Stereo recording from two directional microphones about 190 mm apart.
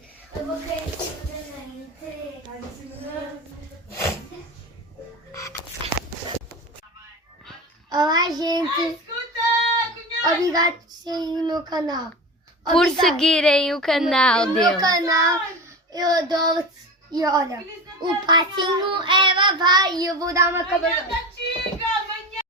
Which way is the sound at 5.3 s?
15° left (ahead or behind).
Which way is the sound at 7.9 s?
20° right (ahead or behind).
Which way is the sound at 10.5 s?
20° right (ahead or behind).